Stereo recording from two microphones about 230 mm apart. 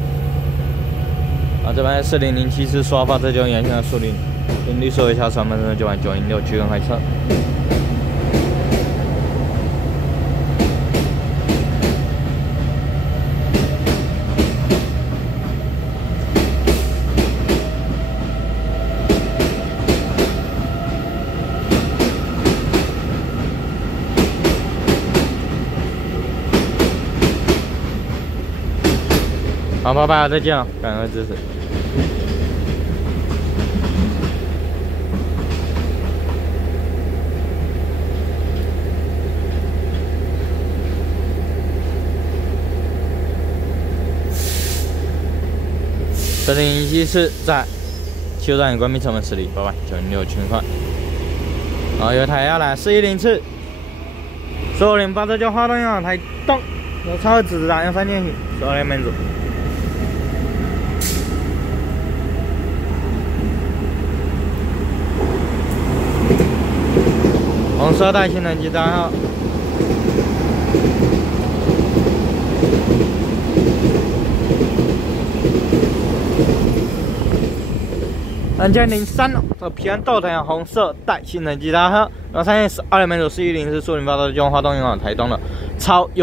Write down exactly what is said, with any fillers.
啊，这边四零零七次刷发车就沿线树林，用绿色微笑三分钟九百九零六区间开车。 好，拜拜，再见了，感恩支持。四零零七是在汽油站关闭成本十里，拜拜，九零六勤快。好，有台要来四一零次，所有人把这叫发动要台动，有超指燃油三电型，所有人门主。 红色带氢能机单号，三千零三哦，这平安豆台红色带氢能机单号，然后上面是二零门主四一零是苏宁发动机发动用好台东的超优。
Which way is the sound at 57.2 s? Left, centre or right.
Centre.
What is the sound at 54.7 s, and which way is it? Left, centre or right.
Speech, centre.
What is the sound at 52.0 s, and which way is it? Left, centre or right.
Speech, centre.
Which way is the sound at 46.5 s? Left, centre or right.
Centre.